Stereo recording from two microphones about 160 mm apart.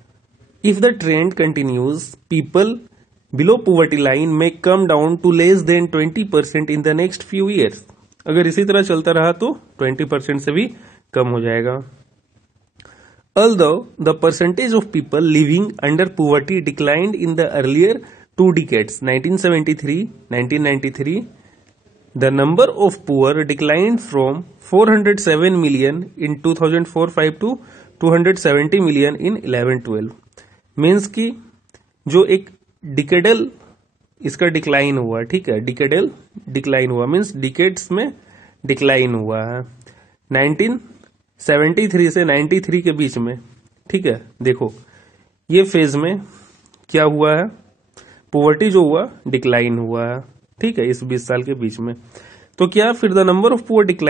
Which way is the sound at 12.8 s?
20° right (ahead or behind).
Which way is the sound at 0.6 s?
25° right (ahead or behind).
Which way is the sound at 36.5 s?
20° right (ahead or behind).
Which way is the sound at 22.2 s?
15° right (ahead or behind).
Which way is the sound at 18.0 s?
20° right (ahead or behind).